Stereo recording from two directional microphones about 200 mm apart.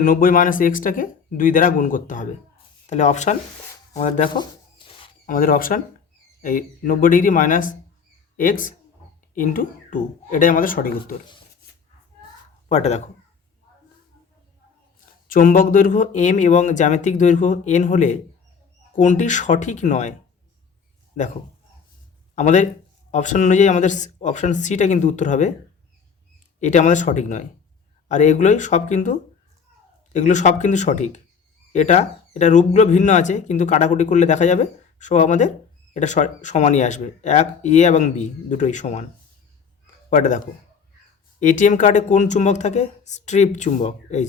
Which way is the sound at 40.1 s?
40° left (ahead or behind).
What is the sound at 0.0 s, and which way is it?
Speech, 40° left (ahead or behind).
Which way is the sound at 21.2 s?
35° left (ahead or behind).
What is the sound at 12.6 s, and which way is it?
Speech, 35° left (ahead or behind).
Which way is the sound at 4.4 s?
25° left (ahead or behind).